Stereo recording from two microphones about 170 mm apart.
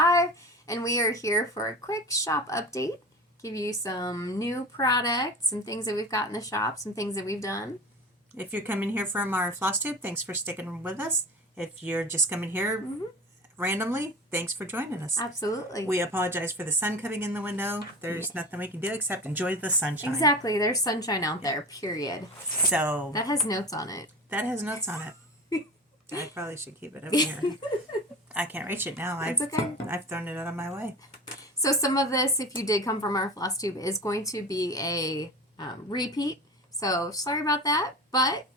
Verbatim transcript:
Hi, and we are here for a quick shop update, give you some new products, some things that we've got in the shop, some things that we've done. If you're coming here from our floss tube, thanks for sticking with us. If you're just coming here mm-hmm. randomly, thanks for joining us. Absolutely. We apologize for the sun coming in the window. There's yeah. nothing we can do except enjoy the sunshine. Exactly. There's sunshine out yeah. there, period. So that has notes on it. That has notes on it. I probably should keep it up here. I can't reach it now. It's I've, okay. I've thrown it out of my way. So some of this, if you did come from our floss tube, is going to be a um, repeat. So sorry about that, but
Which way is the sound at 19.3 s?
10° right (ahead or behind).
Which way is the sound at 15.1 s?
20° left (ahead or behind).